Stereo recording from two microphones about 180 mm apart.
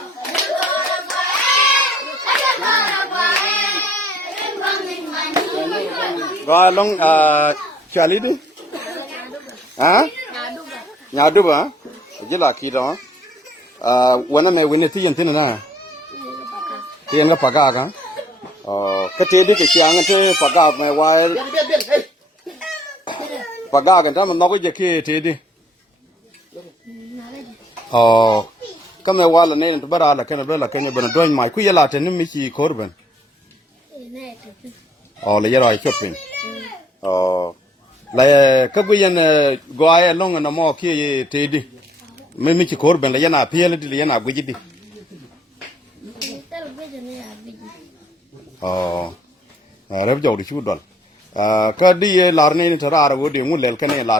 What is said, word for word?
Rồi long à Charlie đi. Hả? Nhà đúc à? Chỉ là khi đó àวันนั้นแม่วันนี้ที่ยันที่นั่นนะที่ยันก็ปากกากันอ๋อก็เทดิก็เชียงกันที่ปากกาแม่ไว้ปากกากันถ้ามันนอกก็จะขี้เทดิอ๋อก็แม่ว่าละเนี่ยตัวบ้าละแค่นั้นละแค่นี้เป็นด้วยหมายคุยยาลาเทนไม่ขี้โคตรเป็นอ๋อเลยยาลอยชอบเป็นอ๋อเลยก็กุยันกวายลงกันน้ำมอขี้เทดิไม่ไม่ขี้โคตรเป็นเลยยันอาเพียเลยดิเลยยันอากุจิดิอ๋อเริ่มจะออกดิชูดอนก็ดีลาร์นี่ทาราร์วุฒิงูเล่นกันเนี่ยลา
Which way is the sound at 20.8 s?
20° left (ahead or behind).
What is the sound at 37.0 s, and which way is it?
Speech, 20° left (ahead or behind).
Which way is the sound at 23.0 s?
25° left (ahead or behind).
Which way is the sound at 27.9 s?
25° left (ahead or behind).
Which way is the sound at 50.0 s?
25° left (ahead or behind).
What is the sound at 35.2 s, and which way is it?
A man's voice, 25° left (ahead or behind).